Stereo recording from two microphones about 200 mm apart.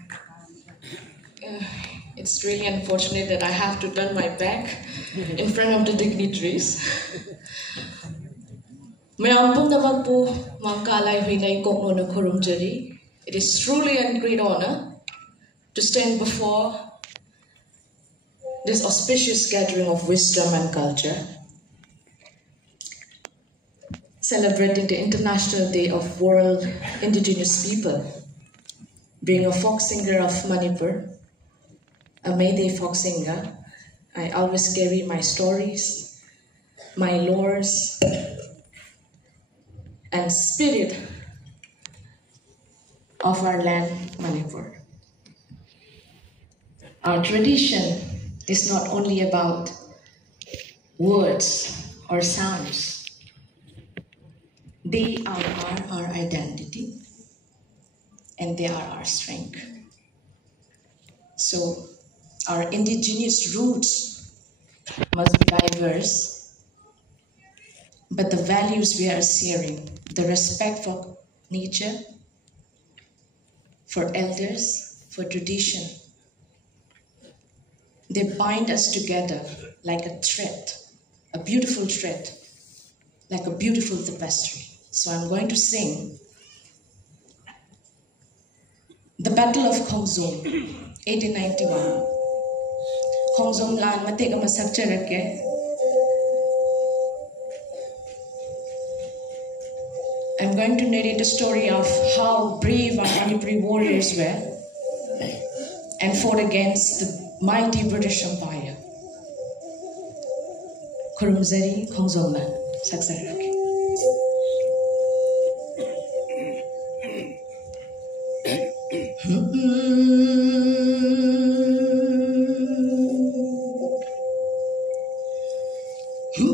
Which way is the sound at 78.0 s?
40° right (ahead or behind).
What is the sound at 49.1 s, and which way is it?
A woman's voice, 45° right (ahead or behind).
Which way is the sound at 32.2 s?
50° right (ahead or behind).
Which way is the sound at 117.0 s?
50° left (ahead or behind).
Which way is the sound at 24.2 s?
45° right (ahead or behind).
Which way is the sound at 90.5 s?
60° right (ahead or behind).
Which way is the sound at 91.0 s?
40° right (ahead or behind).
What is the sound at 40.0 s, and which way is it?
A woman's voice, 45° right (ahead or behind).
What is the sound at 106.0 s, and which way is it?
A man's voice, 40° right (ahead or behind).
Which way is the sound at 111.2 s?
40° right (ahead or behind).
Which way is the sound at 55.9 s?
45° right (ahead or behind).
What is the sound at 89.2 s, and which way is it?
Speech, 40° right (ahead or behind).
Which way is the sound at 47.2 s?
10° left (ahead or behind).